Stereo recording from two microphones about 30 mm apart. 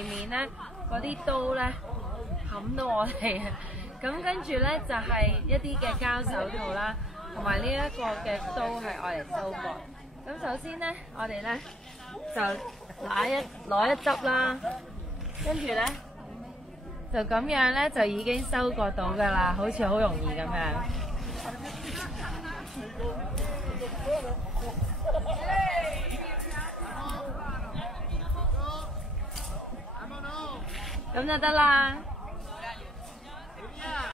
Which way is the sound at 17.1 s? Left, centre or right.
Centre.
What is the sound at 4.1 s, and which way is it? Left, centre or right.
A woman's voice, centre.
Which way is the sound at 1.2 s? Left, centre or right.
Right.